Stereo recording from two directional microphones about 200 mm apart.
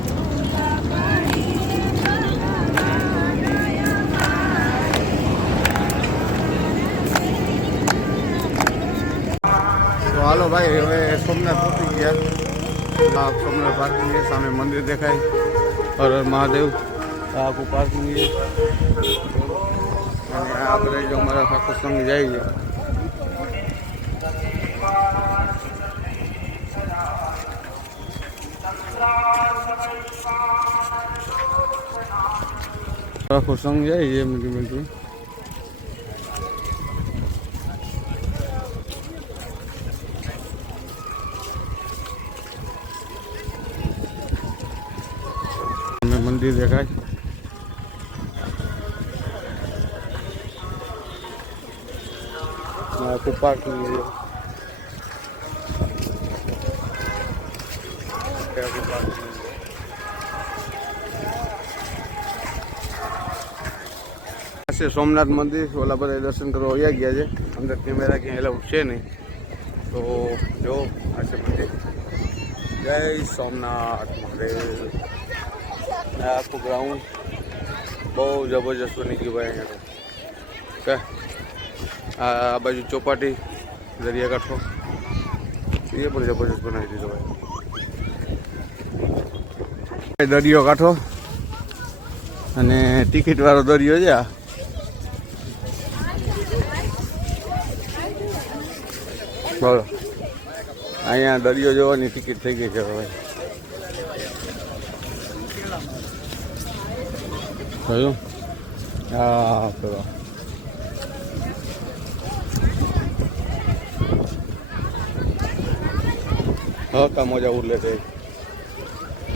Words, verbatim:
હાલો ભાઈ, હવે સોમનાથ પહોંચી ગયા. સોમનાથ પાર્કિંગ છે, સામે મંદિર દેખાય, હર હર મહાદેવ. આ આખું પાર્કિંગ છે અને આ બધા જો અમારા આખો સંઘ જાય છે. આખો સંઘ જાય છે મીઠી મીઠી. મંદિર દેખાય. આખું પાર્કિંગ છે. સોમનાથ મંદિર ઓલા બધા દર્શન કરવા આવ્યા ગયા છે. અંદર કેમેરા ક્યાં એલાઉડ છે નહીં, તો જો આ છે મંદિર. જય સોમનાથ મહાદેવ. આખું ગ્રાઉન્ડ બહુ જબરજસ્ત બની ગયું ભાઈ અહીંયા તો. આ બાજુ ચોપાટી દરિયાકાંઠો એ પણ જબરજસ્ત બનાવી દીધો ભાઈ. દરિયો કાંઠો અને ટિકિટ વાળો દરિયો છે આ. બોલો, અહીંયા દરિયો જોવાની ટિકિટ થઈ ગઈ છે ભાઈ. થયું હા પેલો હા તા મોજા ઉડલે છે.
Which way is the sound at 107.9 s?
25° right (ahead or behind).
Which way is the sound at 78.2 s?
10° right (ahead or behind).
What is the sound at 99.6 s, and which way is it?
Speech, 15° right (ahead or behind).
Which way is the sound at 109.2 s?
30° right (ahead or behind).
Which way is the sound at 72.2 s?
45° left (ahead or behind).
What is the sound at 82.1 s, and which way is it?
Speech, centre (ahead or behind).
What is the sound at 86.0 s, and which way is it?
Speech, 15° left (ahead or behind).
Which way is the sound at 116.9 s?
30° right (ahead or behind).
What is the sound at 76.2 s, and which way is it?
Speech, 5° right (ahead or behind).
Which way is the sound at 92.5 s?
20° right (ahead or behind).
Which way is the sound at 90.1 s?
10° right (ahead or behind).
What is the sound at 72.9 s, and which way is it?
Speech, 15° left (ahead or behind).